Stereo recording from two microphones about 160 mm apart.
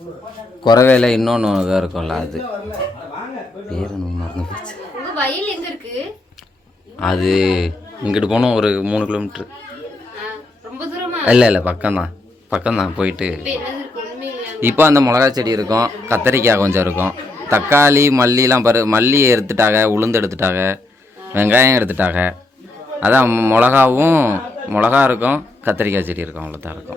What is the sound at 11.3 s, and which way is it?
A man's voice, 5° right (ahead or behind).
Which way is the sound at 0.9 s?
5° left (ahead or behind).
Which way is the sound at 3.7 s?
5° left (ahead or behind).